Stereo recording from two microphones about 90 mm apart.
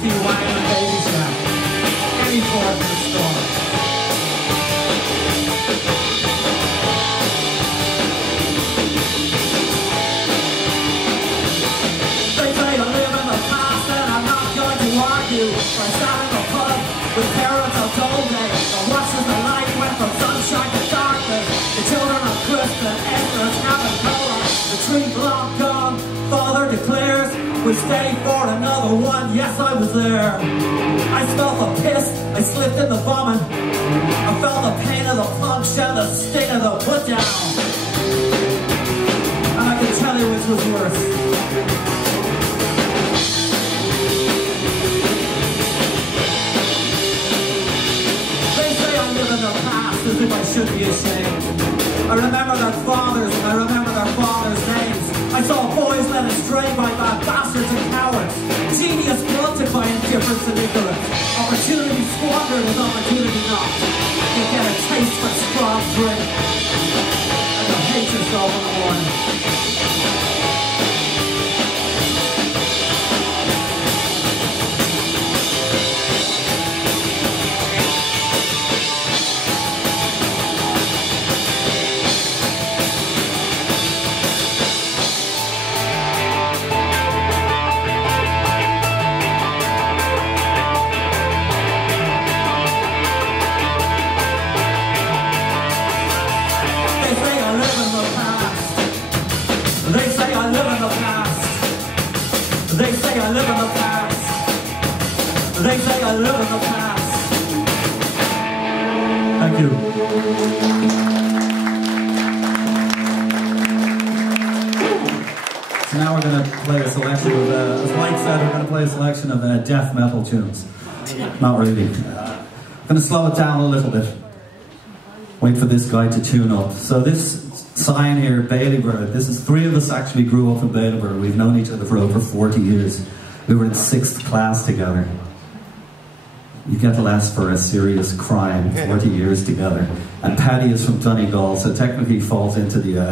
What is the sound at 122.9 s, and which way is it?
A man's voice, 20° left (ahead or behind).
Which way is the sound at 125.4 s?
20° left (ahead or behind).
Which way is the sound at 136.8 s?
20° left (ahead or behind).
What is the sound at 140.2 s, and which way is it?
A man's voice, 20° left (ahead or behind).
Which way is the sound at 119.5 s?
20° left (ahead or behind).